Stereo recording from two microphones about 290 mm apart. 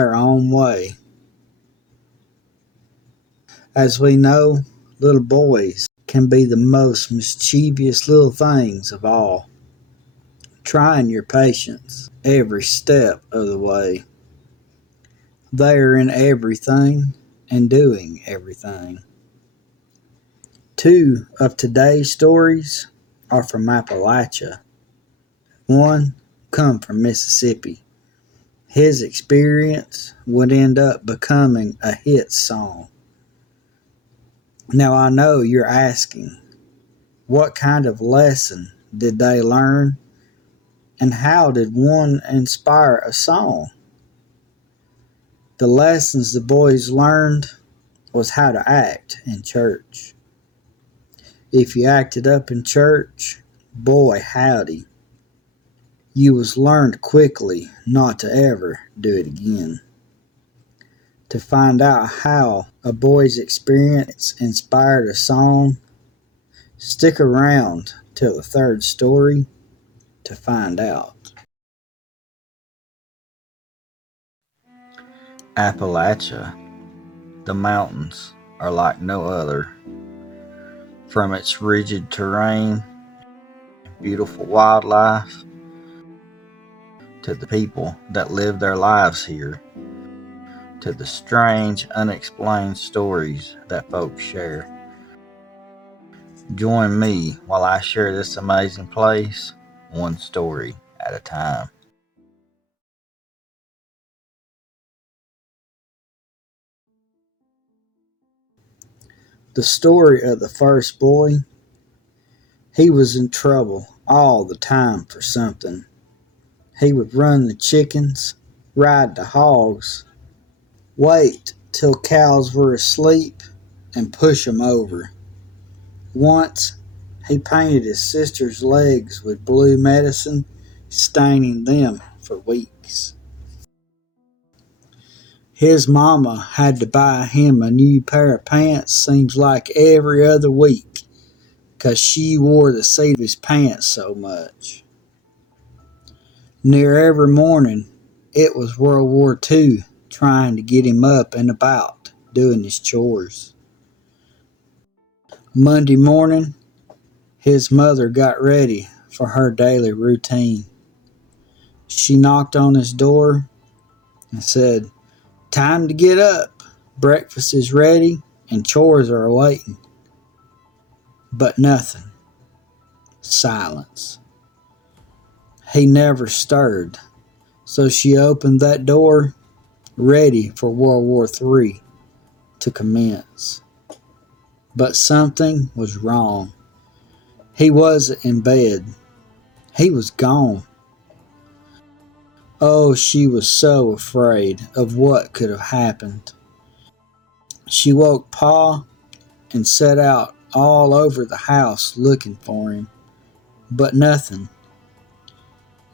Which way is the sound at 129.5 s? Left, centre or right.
Left.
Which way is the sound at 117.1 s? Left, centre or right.
Left.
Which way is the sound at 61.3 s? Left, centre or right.
Left.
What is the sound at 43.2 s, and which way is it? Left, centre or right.
Speech, left.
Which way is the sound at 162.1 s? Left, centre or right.
Left.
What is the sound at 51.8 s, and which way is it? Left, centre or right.
Speech, left.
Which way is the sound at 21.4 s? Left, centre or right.
Left.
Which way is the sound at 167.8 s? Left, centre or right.
Left.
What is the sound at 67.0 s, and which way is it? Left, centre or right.
Speech, left.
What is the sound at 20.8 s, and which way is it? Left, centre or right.
Speech, left.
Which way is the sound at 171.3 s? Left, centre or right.
Left.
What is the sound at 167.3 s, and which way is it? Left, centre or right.
Speech, left.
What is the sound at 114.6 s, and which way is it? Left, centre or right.
Speech, left.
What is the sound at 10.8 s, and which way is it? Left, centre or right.
Speech, left.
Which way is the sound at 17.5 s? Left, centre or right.
Left.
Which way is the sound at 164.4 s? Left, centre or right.
Left.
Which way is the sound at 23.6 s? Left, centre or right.
Left.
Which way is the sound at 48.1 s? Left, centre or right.
Left.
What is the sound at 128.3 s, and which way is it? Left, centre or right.
Speech, left.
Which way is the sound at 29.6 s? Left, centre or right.
Left.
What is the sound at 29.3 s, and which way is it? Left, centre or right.
Speech, left.